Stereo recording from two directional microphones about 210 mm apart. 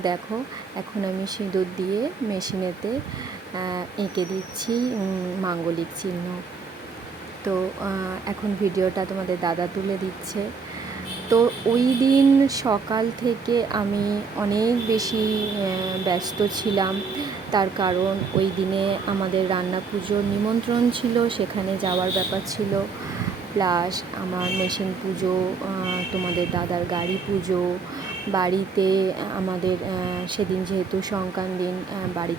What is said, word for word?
দেখো এখন আমি সিঁদুর দিয়ে মেশিনেতে এঁকে দিচ্ছি মাঙ্গলিক চিহ্ন। তো এখন ভিডিওটা তোমাদের দাদা তুলে দিচ্ছে। তো ওই দিন সকাল থেকে আমি অনেক বেশি ব্যস্ত ছিলাম, তার কারণ ওই দিনে আমাদের রান্না পুজোর নিমন্ত্রণ ছিল, সেখানে যাওয়ার ব্যাপার ছিল, প্লাস আমার মেশিন পুজো, তোমাদের দাদার গাড়ি পুজো, বাড়িতে আমাদের সেদিন যেহেতু সংক্রান্তি দিন বাড়িতে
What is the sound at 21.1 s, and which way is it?
Speech, 25° right (ahead or behind).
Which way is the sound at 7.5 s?
15° right (ahead or behind).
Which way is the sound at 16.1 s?
20° right (ahead or behind).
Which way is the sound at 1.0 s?
20° right (ahead or behind).